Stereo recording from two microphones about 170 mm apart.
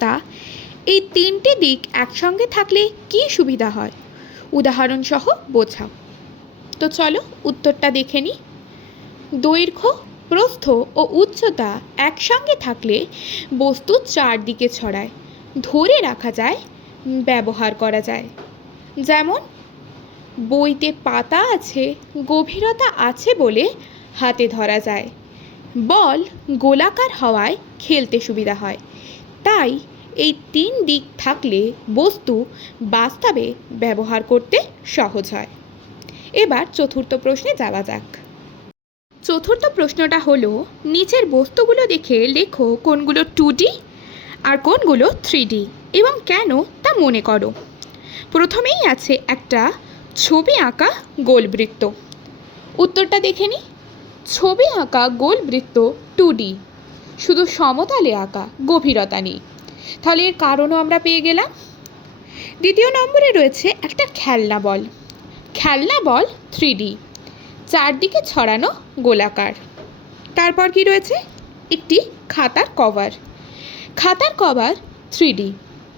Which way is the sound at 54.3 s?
15° left (ahead or behind).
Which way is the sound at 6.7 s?
30° left (ahead or behind).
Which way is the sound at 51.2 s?
45° left (ahead or behind).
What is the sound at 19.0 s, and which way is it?
A woman's voice, 40° left (ahead or behind).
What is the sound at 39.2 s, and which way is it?
A woman's voice, 65° left (ahead or behind).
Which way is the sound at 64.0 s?
30° left (ahead or behind).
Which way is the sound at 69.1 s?
50° left (ahead or behind).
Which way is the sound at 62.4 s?
55° left (ahead or behind).